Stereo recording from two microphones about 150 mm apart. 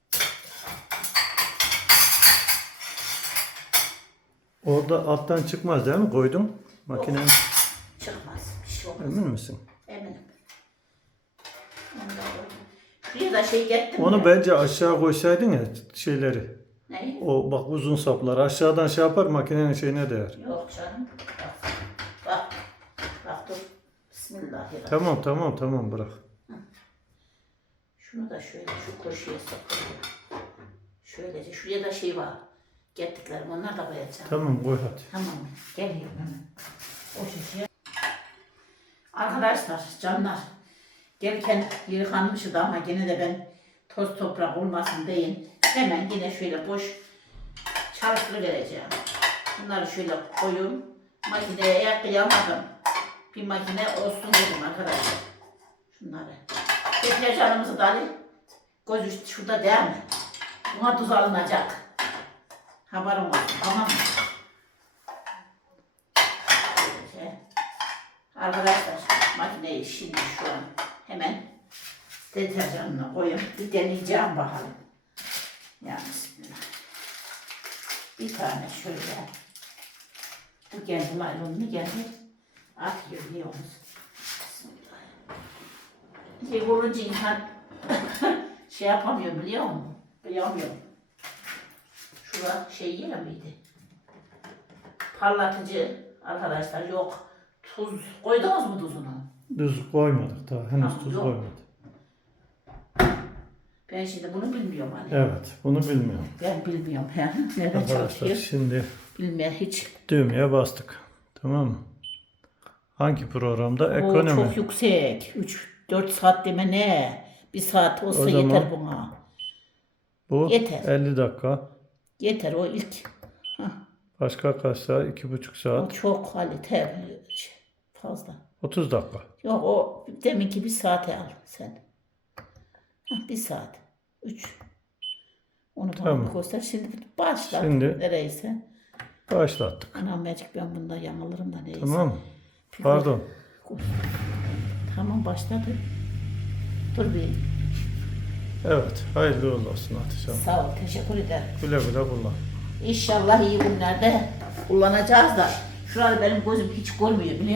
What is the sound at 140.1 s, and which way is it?
Speech, 45° left (ahead or behind).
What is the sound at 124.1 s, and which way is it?
Speech, 10° right (ahead or behind).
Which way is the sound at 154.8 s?
55° left (ahead or behind).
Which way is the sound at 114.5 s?
35° left (ahead or behind).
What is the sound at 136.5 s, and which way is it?
Speech, 45° left (ahead or behind).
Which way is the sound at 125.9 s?
45° left (ahead or behind).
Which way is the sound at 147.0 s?
30° left (ahead or behind).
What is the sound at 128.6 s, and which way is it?
Speech, 10° right (ahead or behind).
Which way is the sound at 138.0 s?
50° left (ahead or behind).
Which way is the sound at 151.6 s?
Centre (ahead or behind).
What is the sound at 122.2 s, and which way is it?
Speech, 45° left (ahead or behind).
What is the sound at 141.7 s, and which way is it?
Speech, centre (ahead or behind).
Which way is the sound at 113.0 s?
5° right (ahead or behind).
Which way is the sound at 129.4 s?
45° left (ahead or behind).